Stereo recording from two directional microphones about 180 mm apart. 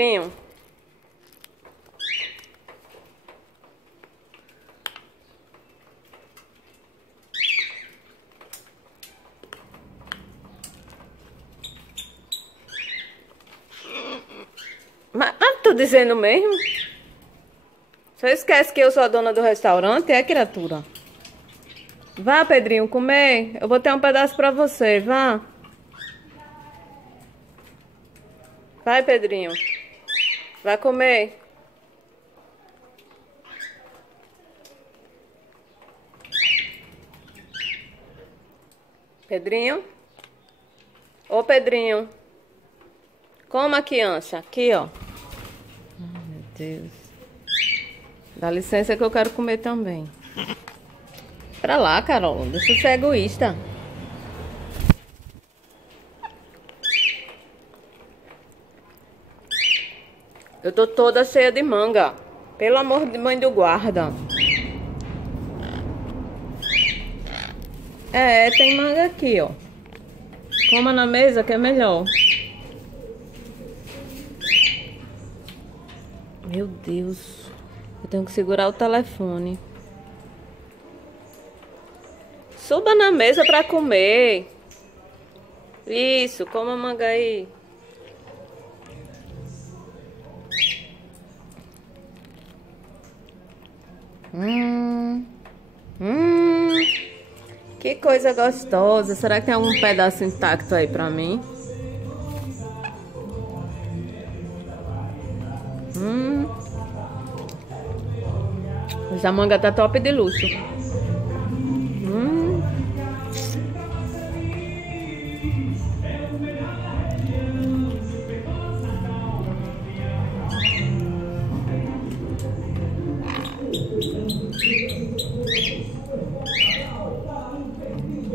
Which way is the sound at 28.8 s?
5° right (ahead or behind).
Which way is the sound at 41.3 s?
5° right (ahead or behind).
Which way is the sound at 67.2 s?
45° right (ahead or behind).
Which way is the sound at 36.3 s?
40° right (ahead or behind).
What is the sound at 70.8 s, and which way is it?
Speech, 25° right (ahead or behind).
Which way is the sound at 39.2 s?
10° right (ahead or behind).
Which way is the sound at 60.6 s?
20° right (ahead or behind).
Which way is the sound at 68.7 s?
20° right (ahead or behind).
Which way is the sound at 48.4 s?
Centre (ahead or behind).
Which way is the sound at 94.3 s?
5° right (ahead or behind).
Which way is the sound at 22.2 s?
10° right (ahead or behind).